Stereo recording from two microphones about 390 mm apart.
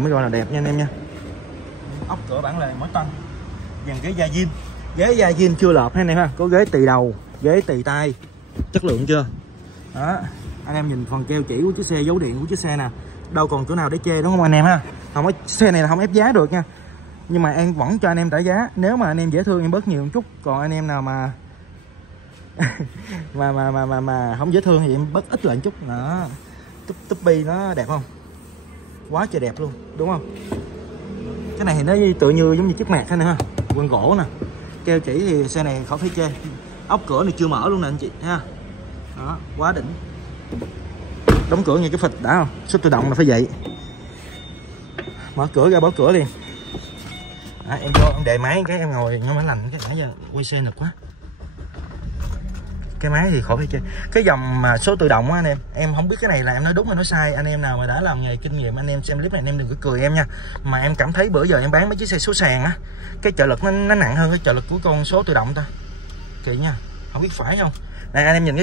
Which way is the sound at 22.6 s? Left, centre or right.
Centre.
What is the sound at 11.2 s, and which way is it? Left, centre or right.
A man's voice, centre.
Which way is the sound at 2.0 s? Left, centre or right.
Right.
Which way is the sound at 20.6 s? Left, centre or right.
Centre.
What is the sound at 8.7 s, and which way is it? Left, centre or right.
A man's voice, centre.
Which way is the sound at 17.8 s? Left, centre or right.
Centre.